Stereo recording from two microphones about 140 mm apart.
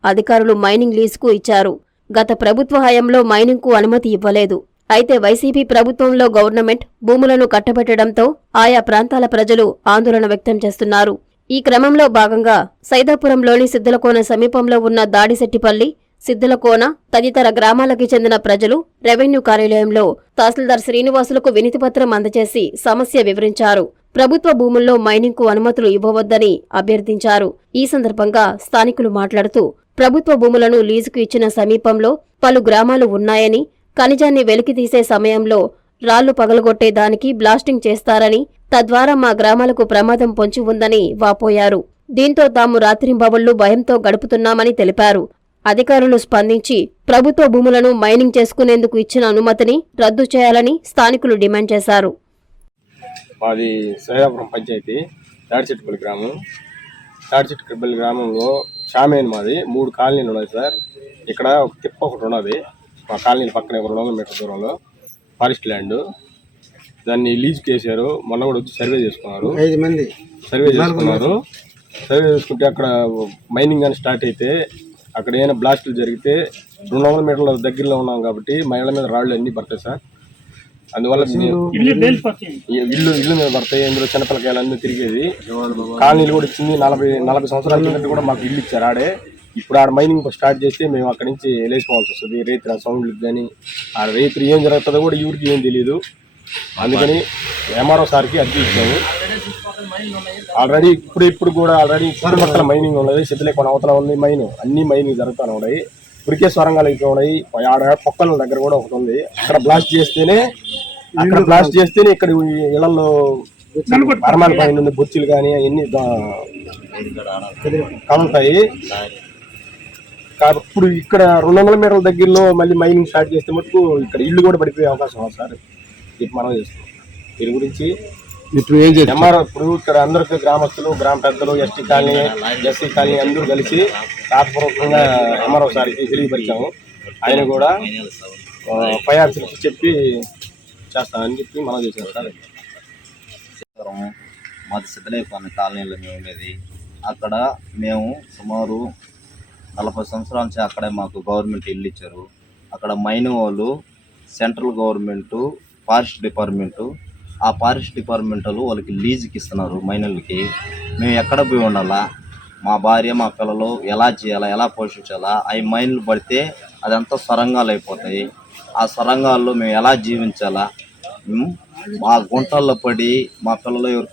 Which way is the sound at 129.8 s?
20° left (ahead or behind).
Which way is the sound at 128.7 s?
85° right.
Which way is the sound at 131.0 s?
20° left (ahead or behind).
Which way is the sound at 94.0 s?
25° left (ahead or behind).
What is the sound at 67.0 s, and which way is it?
Speech, 20° left (ahead or behind).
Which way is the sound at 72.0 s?
25° left (ahead or behind).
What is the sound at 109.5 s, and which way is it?
A man's voice, 15° left (ahead or behind).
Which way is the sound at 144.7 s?
15° left (ahead or behind).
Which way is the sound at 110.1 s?
30° left (ahead or behind).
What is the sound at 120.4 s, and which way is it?
A man's voice, 15° left (ahead or behind).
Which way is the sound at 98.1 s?
15° left (ahead or behind).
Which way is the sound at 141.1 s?
30° left (ahead or behind).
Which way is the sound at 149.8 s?
15° left (ahead or behind).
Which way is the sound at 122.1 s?
25° left (ahead or behind).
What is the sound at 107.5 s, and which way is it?
Speech, 20° left (ahead or behind).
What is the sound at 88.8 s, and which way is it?
Speech, 20° left (ahead or behind).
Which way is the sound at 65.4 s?
25° left (ahead or behind).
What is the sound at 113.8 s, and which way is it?
A man's voice, 15° right (ahead or behind).